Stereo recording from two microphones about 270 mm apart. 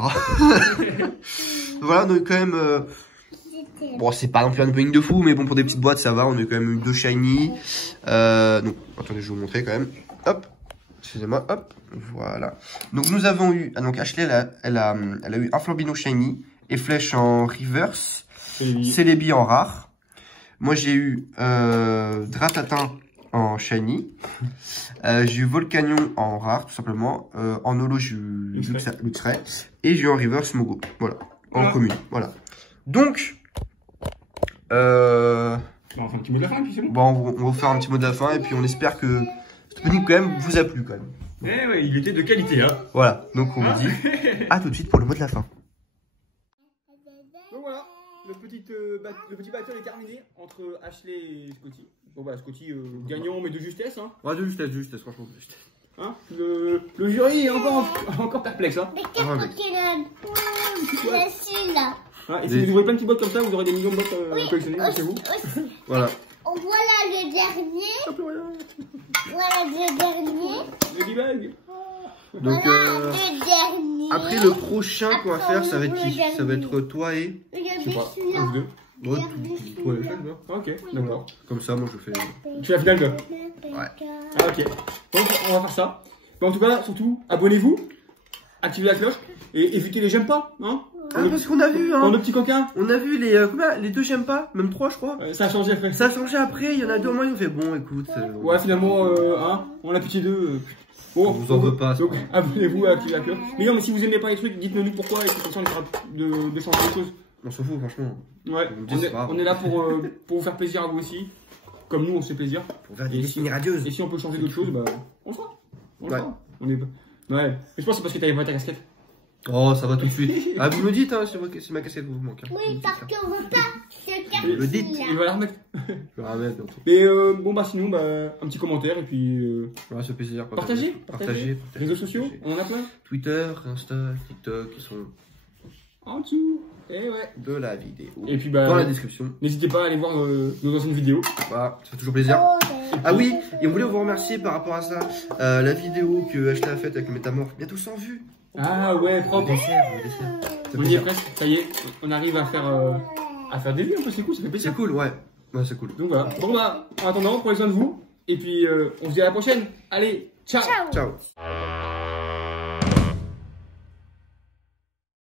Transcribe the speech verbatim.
Voilà, on a eu quand même... Euh... Bon, c'est pas non plus un opening de fou, mais bon, pour des petites boîtes, ça va. On a eu quand même eu deux shiny. Euh... Donc, attendez, je vais vous montrer quand même. Hop, excusez-moi, hop, voilà. Donc, nous avons eu... Ah, donc, Ashley, elle a, elle a, elle a eu un Flambino shiny et Flèche en reverse. Celebi en rare. Moi, j'ai eu euh, Dratatin en shiny. Euh, j'ai eu Volcanion en rare, tout simplement. Euh, en holo, j'ai eu Luxray. Et j'ai eu en reverse Mogo. Voilà. En ah. commune. Voilà. Donc, euh, bon, on va faire un petit mot de la fin, puis c'est bon. Bon, on va faire un petit mot de la fin, et puis on espère que cet opening, quand même, vous a plu, quand même. Eh ouais, il était de qualité, hein. Voilà. Donc, on ah. vous dit à tout de suite pour le mot de la fin. Donc voilà. Le petit, euh, bat le petit battle est terminé entre Ashley et Scotty. Bon bah Scotty euh, gagnant mais de justesse hein. Ouais de justesse, de justesse franchement de justesse. Hein le, le jury est encore, encore perplexe hein. Mais qu'est-ce qu'il a? Je suis là. Ah, et si des... vous ouvrez plein de petites boîtes comme ça, vous aurez des millions de boîtes euh, oui, collectionnées chez vous. Voilà. Voilà le dernier. Voilà le dernier. Le big Donc voilà euh, le après le prochain qu'on va faire, ça va être qui? Ça va être toi et je sais pas, un ou deux. Ouais, toi et chaque, ah, ok, d'accord. Comme ça, moi je fais. Tu fais la finale quoi? Ouais. Ah ok. Donc on va faire ça. Mais en tout cas, surtout, abonnez-vous, activez la cloche et évitez les j'aime pas, hein. Ah, parce qu'on a vu, hein. Dans nos petits coquins. On a vu les, euh, combien, les deux j'aime pas, même trois, je crois. Euh, ça a changé après. Ça a changé après, il y en a deux au moins, ils ont fait bon, écoute. Euh, ouais, finalement, euh, hein, on a pitié d'eux. Euh, bon, on vous en veut pas. Donc, abonnez-vous, activez la cloche. Mais non, mais si vous aimez pas les trucs, dites-nous pourquoi et comme ça on essaiera de, de changer les choses. On s'en fout, franchement. Ouais, on, on, est, on est là pour, euh, pour vous faire plaisir à vous aussi. Comme nous, on se fait plaisir. Pour faire des dessins radieuses. Et si on peut changer d'autres choses, bah, on le fera. On le fera. On est... Ouais. Mais je pense que c'est parce que t'avais pas ta casquette. Oh, ça va tout de suite. Ah, vous me dites, hein, c'est ma casquette qui vous manque. Hein. Oui, parce qu'on veut pas se le dites. Il va la remettre. Je vais la remettre. Donc. Et euh, bon, bah, sinon, bah, un petit commentaire et puis. Euh... Ouais, ça fait plaisir. Partagez. Partagez. Réseaux sociaux, on en a plein. Twitter, Insta, TikTok, qui sont en dessous. Et ouais. De la vidéo. Et puis, bah. Dans la description. N'hésitez pas à aller voir euh, nos anciennes vidéos. Voilà, ça fait toujours plaisir. Ah oui, et on voulait vous remercier par rapport à ça. Euh, la vidéo que Ashley a faite avec le métamorphe, bientôt cent vues. Ah ouais, propre. On y est presque, ça y est, on arrive à faire, euh, à faire des vues un peu, c'est cool, ça fait plaisir. C'est cool, ouais. Ouais, c'est cool. Donc voilà. Bon bah, en attendant, prenez soin de vous. Et puis, euh, on se dit à la prochaine. Allez, ciao. Ciao. Ciao.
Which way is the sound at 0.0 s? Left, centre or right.
Centre.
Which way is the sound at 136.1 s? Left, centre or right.
Centre.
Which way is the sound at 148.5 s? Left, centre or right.
Centre.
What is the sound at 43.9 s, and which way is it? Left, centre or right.
Speech, left.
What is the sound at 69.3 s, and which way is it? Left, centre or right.
Speech, right.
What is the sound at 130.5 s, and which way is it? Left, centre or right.
Speech, centre.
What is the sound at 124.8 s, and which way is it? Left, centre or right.
Speech, right.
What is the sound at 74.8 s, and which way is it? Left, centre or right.
Speech, centre.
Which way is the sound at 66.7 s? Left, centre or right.
Centre.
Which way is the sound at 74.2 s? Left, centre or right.
Centre.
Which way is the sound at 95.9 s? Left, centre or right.
Centre.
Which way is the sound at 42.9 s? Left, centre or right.
Centre.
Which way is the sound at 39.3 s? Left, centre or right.
Centre.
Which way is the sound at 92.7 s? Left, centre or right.
Centre.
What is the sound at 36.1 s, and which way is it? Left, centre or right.
Speech, left.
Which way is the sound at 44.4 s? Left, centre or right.
Centre.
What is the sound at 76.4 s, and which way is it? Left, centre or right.
Speech, centre.